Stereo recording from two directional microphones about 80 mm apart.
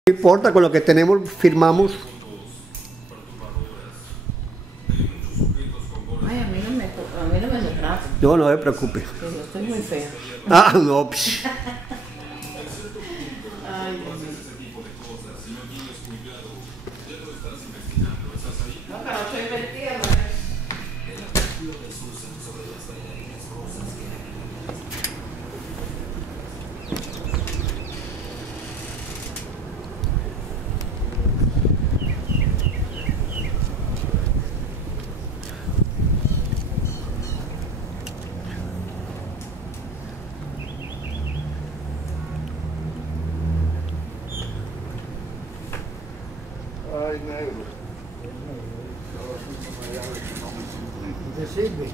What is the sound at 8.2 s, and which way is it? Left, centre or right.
A man's voice, centre.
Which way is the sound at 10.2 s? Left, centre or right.
Centre.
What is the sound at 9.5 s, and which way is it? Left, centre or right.
Speech, right.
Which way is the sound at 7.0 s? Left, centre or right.
Centre.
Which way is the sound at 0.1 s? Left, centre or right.
Centre.